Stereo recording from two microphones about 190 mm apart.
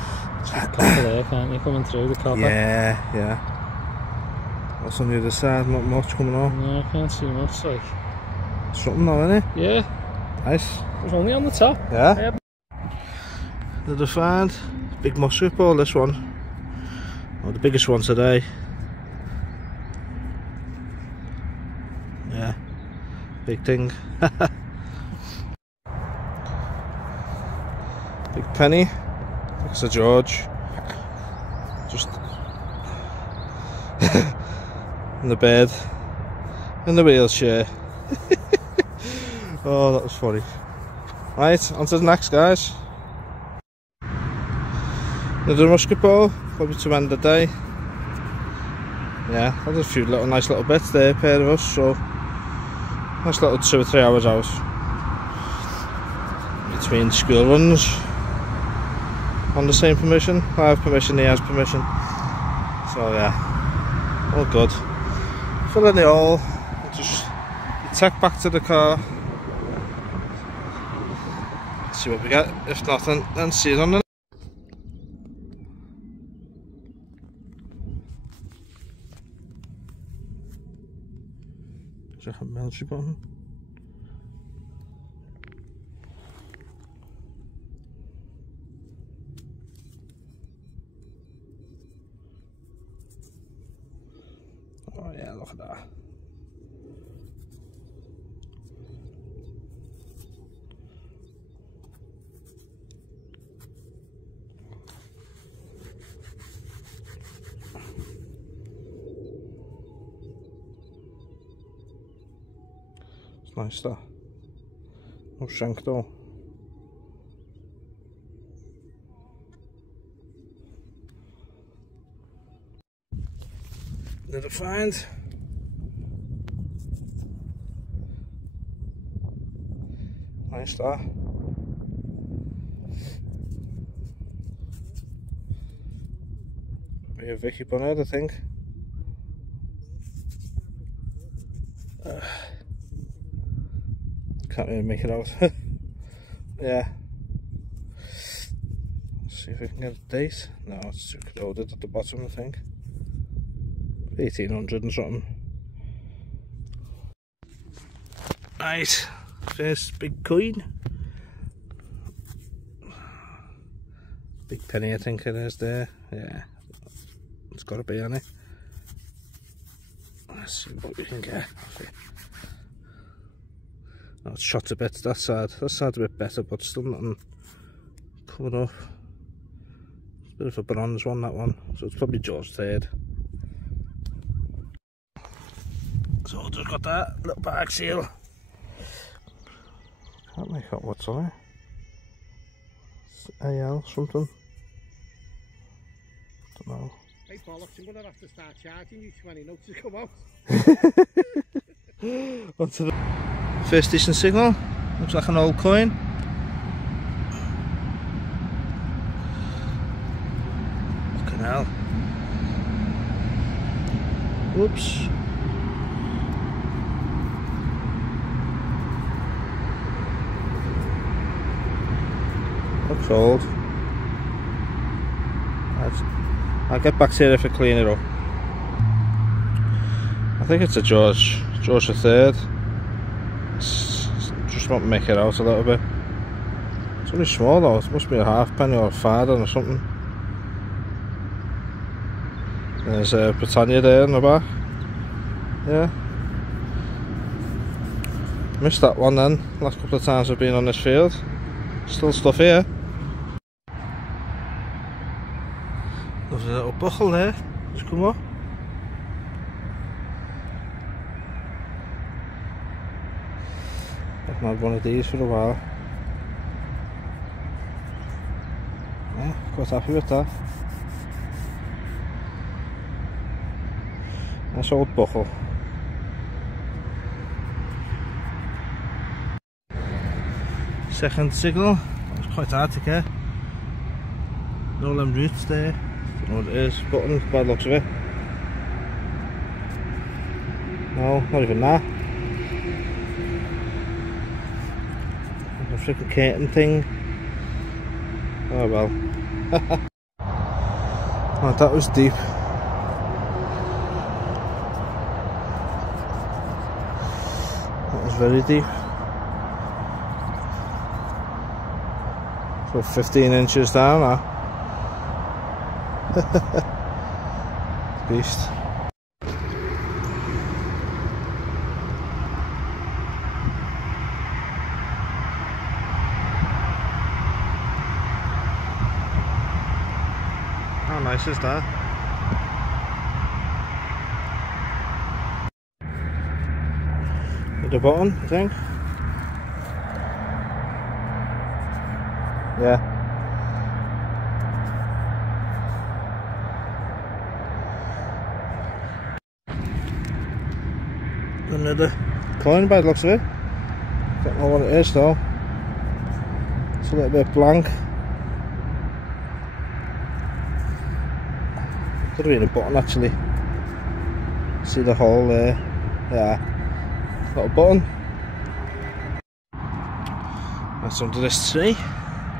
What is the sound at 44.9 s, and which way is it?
Vehicle, 10° left (ahead or behind).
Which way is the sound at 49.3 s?
10° left (ahead or behind).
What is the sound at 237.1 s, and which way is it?
Speech, 15° left (ahead or behind).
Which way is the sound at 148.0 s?
20° left (ahead or behind).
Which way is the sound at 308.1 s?
15° left (ahead or behind).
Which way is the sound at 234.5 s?
5° left (ahead or behind).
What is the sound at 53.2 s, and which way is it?
Speech, 10° left (ahead or behind).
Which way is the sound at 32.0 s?
15° left (ahead or behind).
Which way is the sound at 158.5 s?
Centre (ahead or behind).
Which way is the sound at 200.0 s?
10° left (ahead or behind).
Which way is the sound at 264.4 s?
15° left (ahead or behind).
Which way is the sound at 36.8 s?
10° left (ahead or behind).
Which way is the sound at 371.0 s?
5° left (ahead or behind).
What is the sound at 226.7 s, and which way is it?
Speech, 10° left (ahead or behind).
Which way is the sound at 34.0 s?
15° left (ahead or behind).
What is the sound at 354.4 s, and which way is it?
Speech, 15° left (ahead or behind).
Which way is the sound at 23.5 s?
5° left (ahead or behind).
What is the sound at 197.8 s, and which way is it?
Speech, 75° left (ahead or behind).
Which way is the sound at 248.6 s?
10° left (ahead or behind).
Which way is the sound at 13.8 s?
5° left (ahead or behind).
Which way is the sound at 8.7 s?
15° left (ahead or behind).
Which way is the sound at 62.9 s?
10° left (ahead or behind).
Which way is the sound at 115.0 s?
20° left (ahead or behind).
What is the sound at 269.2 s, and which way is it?
Speech, 20° left (ahead or behind).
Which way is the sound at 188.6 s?
15° left (ahead or behind).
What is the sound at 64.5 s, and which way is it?
Speech, 5° left (ahead or behind).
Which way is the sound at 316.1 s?
20° left (ahead or behind).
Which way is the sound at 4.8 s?
15° left (ahead or behind).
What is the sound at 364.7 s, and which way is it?
Speech, 15° left (ahead or behind).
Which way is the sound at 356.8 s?
20° left (ahead or behind).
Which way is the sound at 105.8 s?
25° left (ahead or behind).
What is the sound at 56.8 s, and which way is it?
Speech, 10° left (ahead or behind).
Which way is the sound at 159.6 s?
10° left (ahead or behind).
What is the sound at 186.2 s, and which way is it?
Speech, 10° left (ahead or behind).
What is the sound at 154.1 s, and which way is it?
Speech, 20° left (ahead or behind).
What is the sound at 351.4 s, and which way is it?
Speech, 15° left (ahead or behind).